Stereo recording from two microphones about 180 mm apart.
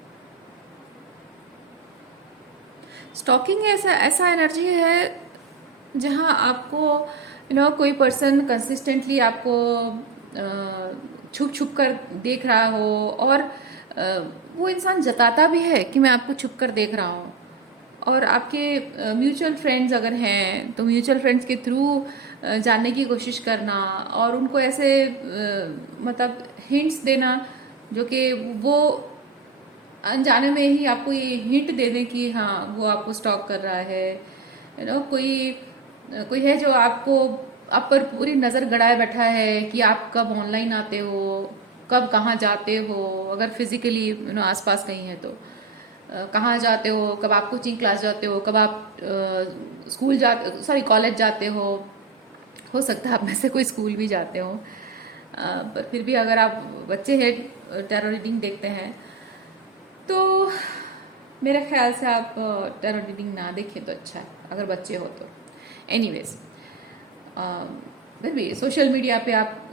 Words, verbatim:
Stocking ऐसा ऐसा energy है जहाँ आपको यू नो कोई पर्सन कंसिस्टेंटली आपको छुप छुप कर देख रहा हो, और वो इंसान जताता भी है कि मैं आपको छुप कर देख रहा हूँ। और आपके म्यूचुअल फ्रेंड्स अगर हैं तो म्यूचुअल फ्रेंड्स के थ्रू जानने की कोशिश करना, और उनको ऐसे मतलब हिंट्स देना जो कि वो अनजाने में ही आपको ये हिंट दे दें कि हाँ वो आपको स्टॉक कर रहा है। यू नो कोई कोई है जो आपको आप पर पूरी नज़र गड़ाए बैठा है कि आप कब ऑनलाइन आते हो, कब कहाँ जाते हो, अगर फिजिकली यू नो आसपास कहीं है तो कहाँ जाते हो, कब आप कोचिंग क्लास जाते हो, कब आप स्कूल जाते सॉरी कॉलेज जाते हो हो सकता है आप में से कोई स्कूल भी जाते हो, पर फिर भी अगर आप बच्चे हैं टैरो रीडिंग देखते हैं तो मेरे ख्याल से आप टैरो रीडिंग ना देखें तो अच्छा है अगर बच्चे हो तो। एनीवेज फिर भी सोशल मीडिया पे आप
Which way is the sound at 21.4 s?
55° right (ahead or behind).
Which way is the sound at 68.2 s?
60° right (ahead or behind).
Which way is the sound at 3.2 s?
70° right (ahead or behind).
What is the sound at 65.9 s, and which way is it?
A woman's voice, 70° right (ahead or behind).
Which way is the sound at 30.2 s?
50° right (ahead or behind).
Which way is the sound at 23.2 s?
65° right (ahead or behind).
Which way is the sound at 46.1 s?
55° right (ahead or behind).